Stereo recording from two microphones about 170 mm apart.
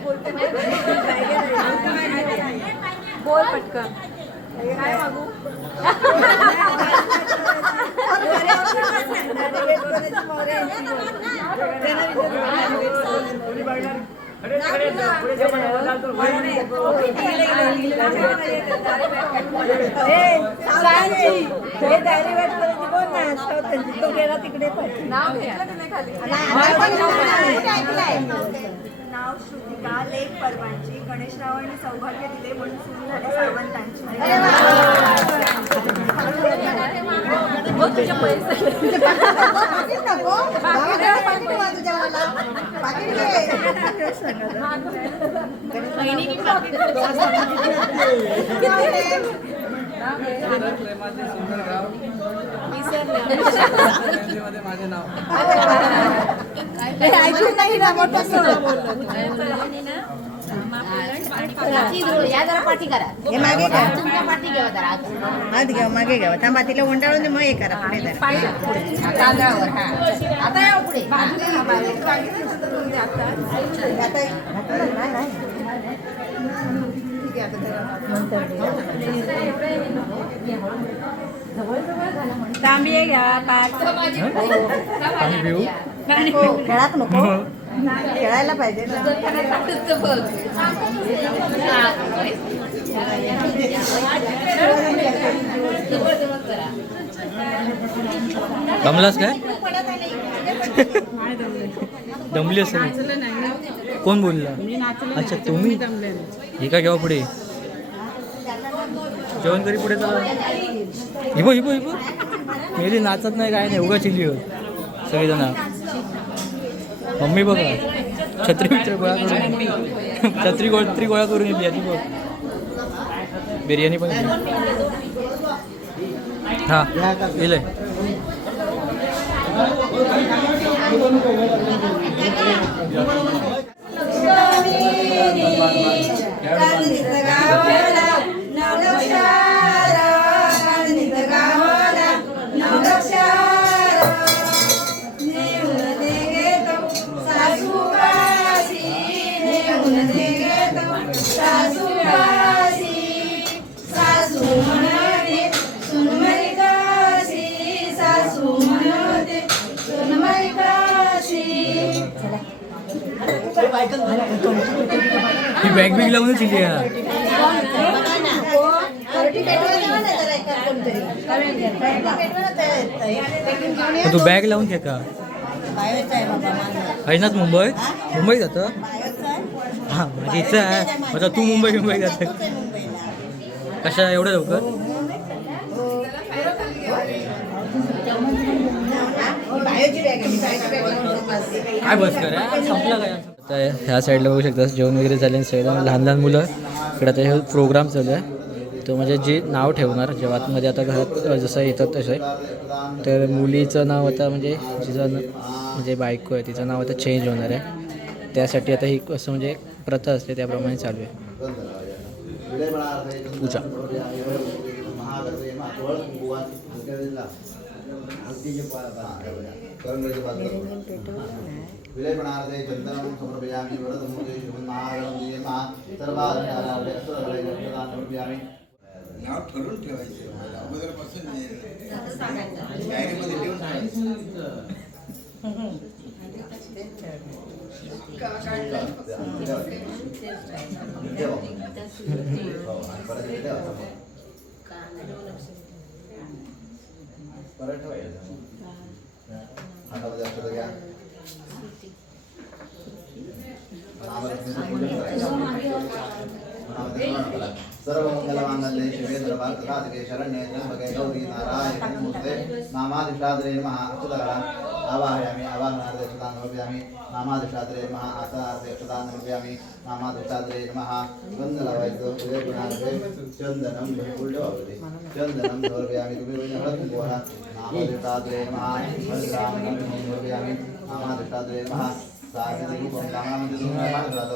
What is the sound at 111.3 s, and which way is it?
Speech, 10° left (ahead or behind).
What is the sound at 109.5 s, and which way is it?
Speech, centre (ahead or behind).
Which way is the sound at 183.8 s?
Centre (ahead or behind).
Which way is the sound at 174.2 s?
5° left (ahead or behind).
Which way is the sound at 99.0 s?
Centre (ahead or behind).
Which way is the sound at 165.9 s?
10° left (ahead or behind).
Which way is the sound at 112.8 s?
15° left (ahead or behind).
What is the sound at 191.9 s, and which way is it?
A man's voice, centre (ahead or behind).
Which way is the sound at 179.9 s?
5° left (ahead or behind).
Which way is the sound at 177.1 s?
Centre (ahead or behind).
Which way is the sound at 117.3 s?
5° left (ahead or behind).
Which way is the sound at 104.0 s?
5° left (ahead or behind).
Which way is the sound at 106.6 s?
Centre (ahead or behind).